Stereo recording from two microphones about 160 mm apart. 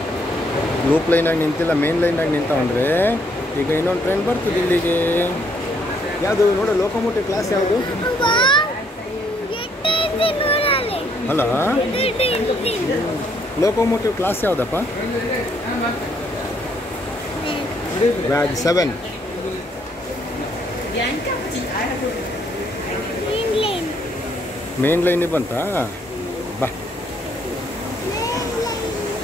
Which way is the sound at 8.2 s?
30° left (ahead or behind).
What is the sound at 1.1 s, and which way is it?
Speech, 10° left (ahead or behind).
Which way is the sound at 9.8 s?
35° left (ahead or behind).